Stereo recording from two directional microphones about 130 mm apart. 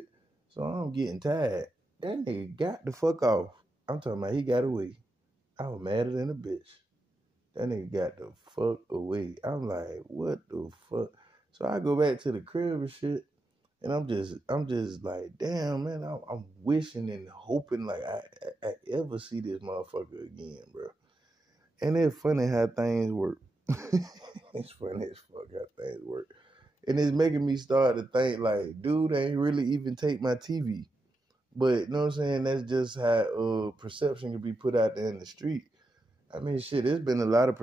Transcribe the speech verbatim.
So I'm getting tired. That nigga got the fuck off. I'm talking about he got away. I was madder than a bitch. That nigga got the fuck away. I'm like, what the fuck? So I go back to the crib and shit, and I'm just, I'm just like, damn, man, I'm, I'm wishing and hoping like I, I, I ever see this motherfucker again, bro. And it's funny how things work. It's funny as fuck how things work. And it's making me start to think like, dude, I ain't really even take my T V. But, you know what I'm saying, that's just how uh, perception can be put out there in the street. I mean, shit, there's been a lot of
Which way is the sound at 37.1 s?
25° right (ahead or behind).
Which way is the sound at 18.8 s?
40° right (ahead or behind).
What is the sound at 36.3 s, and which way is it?
Speech, 40° right (ahead or behind).